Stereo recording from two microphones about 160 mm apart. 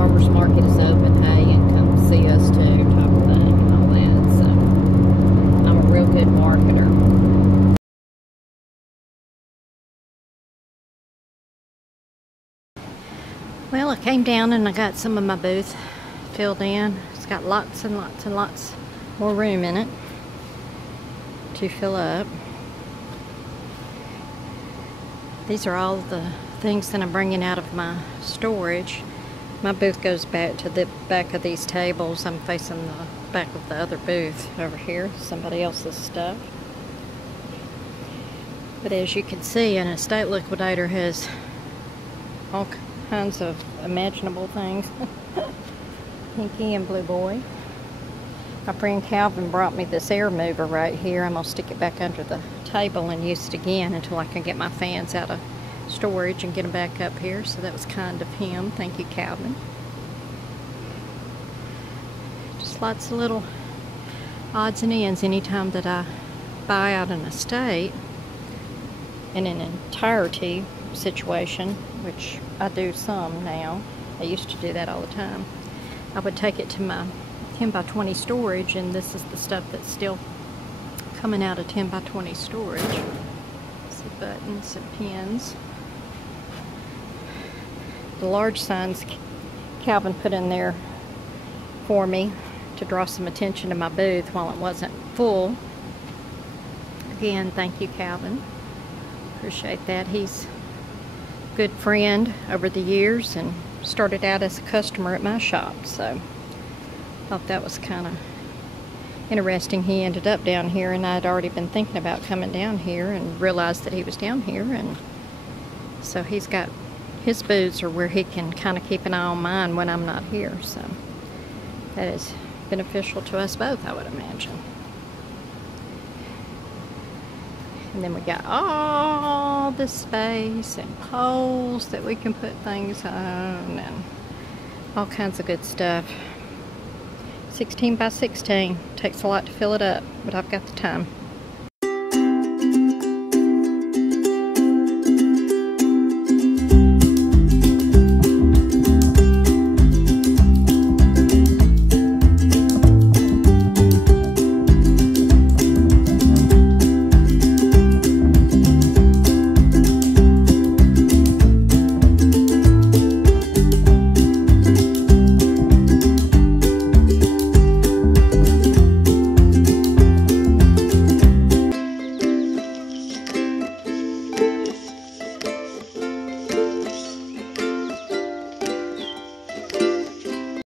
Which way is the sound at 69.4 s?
Centre (ahead or behind).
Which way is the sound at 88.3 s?
5° right (ahead or behind).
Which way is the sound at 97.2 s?
10° right (ahead or behind).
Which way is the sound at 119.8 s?
20° right (ahead or behind).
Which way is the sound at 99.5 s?
10° right (ahead or behind).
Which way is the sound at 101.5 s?
10° right (ahead or behind).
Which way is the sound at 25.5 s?
Centre (ahead or behind).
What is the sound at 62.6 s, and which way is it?
Speech, 5° right (ahead or behind).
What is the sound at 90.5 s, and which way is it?
Speech, 10° right (ahead or behind).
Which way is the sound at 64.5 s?
5° right (ahead or behind).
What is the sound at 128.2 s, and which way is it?
Speech, 5° right (ahead or behind).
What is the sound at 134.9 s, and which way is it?
Speech, centre (ahead or behind).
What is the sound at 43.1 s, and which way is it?
Speech, centre (ahead or behind).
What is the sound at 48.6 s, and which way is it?
Speech, 5° right (ahead or behind).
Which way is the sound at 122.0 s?
10° right (ahead or behind).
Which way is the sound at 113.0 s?
10° right (ahead or behind).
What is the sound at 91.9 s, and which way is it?
Speech, 5° right (ahead or behind).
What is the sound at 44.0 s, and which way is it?
Speech, 10° right (ahead or behind).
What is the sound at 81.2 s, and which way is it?
Speech, 5° right (ahead or behind).